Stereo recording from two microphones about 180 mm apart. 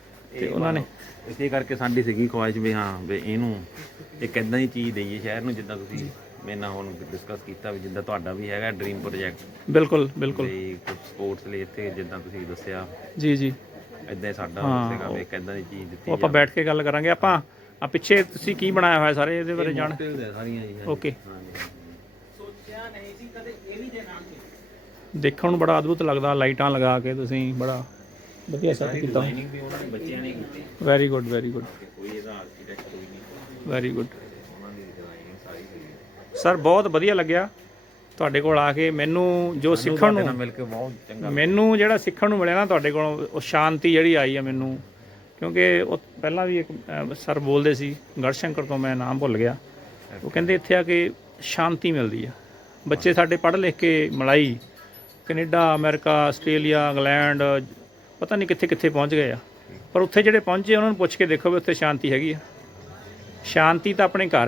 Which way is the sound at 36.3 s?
Centre (ahead or behind).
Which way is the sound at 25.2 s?
Centre (ahead or behind).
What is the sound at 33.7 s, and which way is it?
Speech, centre (ahead or behind).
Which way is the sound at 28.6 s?
30° right (ahead or behind).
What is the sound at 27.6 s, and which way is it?
Speech, 20° right (ahead or behind).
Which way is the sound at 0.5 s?
5° right (ahead or behind).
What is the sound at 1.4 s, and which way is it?
A man's voice, 5° left (ahead or behind).